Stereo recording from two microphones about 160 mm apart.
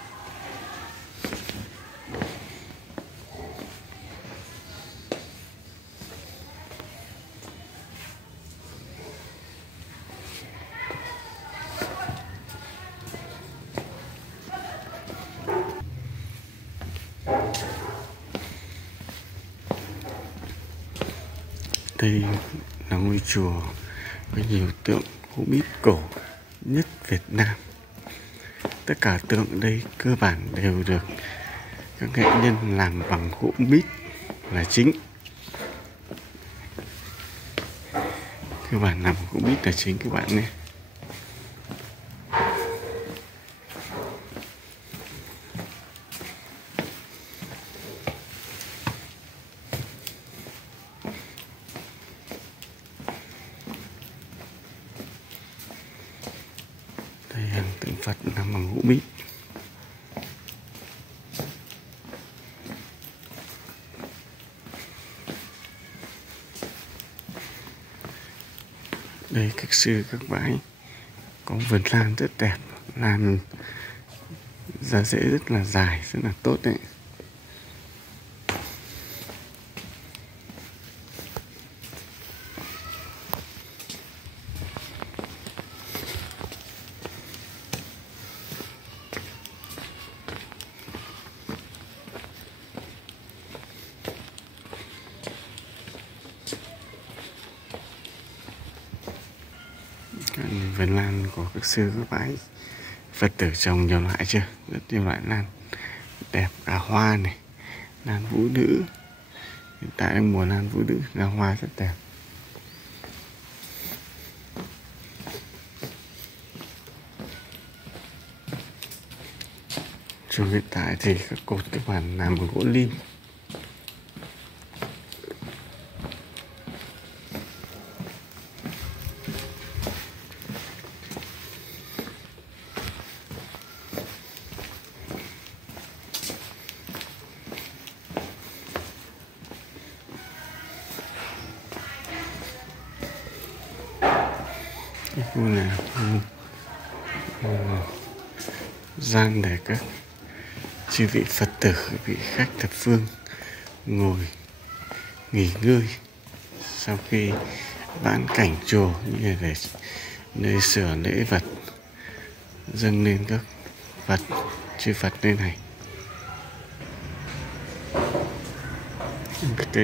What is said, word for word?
Đây là ngôi chùa có nhiều tượng Hobbit cổ nhất Việt Nam. Tất cả tượng đây cơ bản đều được các nghệ nhân làm bằng Hobbit là chính. Cơ bản làm Hobbit là chính các bạn nhé. Đây là tượng Phật làm bằng Hobbit. Đây các sư các bái có vườn lan rất đẹp, lan giá rễ rất là dài, rất là tốt đấy. Vườn lan của các sư các bái Phật tử trồng nhiều loại chưa, rất nhiều loại lan đẹp, cả hoa này, lan vũ nữ, hiện tại đang mùa lan vũ nữ là hoa rất đẹp. Chùa hiện tại thì các cột các bản làm bằng gỗ lim. Cái khu này là khu gian để các chư vị Phật tử, vị khách thập phương ngồi nghỉ ngơi sau khi vãn cảnh chùa, như là để nơi sửa lễ vật dâng lên các Phật chư Phật nơi này.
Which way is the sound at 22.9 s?
15° left (ahead or behind).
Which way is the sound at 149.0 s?
5° left (ahead or behind).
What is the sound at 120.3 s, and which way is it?
Speech, 15° left (ahead or behind).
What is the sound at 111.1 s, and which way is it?
Speech, 5° right (ahead or behind).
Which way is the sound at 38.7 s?
Centre (ahead or behind).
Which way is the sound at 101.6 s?
15° left (ahead or behind).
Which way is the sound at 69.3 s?
10° left (ahead or behind).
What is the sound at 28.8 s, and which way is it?
Speech, 10° left (ahead or behind).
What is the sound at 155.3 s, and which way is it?
Speech, 5° right (ahead or behind).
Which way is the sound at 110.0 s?
Centre (ahead or behind).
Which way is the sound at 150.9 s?
Centre (ahead or behind).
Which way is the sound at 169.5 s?
Centre (ahead or behind).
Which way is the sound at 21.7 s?
10° left (ahead or behind).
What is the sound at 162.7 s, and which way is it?
Speech, centre (ahead or behind).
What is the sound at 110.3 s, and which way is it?
Speech, 15° right (ahead or behind).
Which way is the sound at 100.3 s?
10° left (ahead or behind).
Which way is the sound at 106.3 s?
5° left (ahead or behind).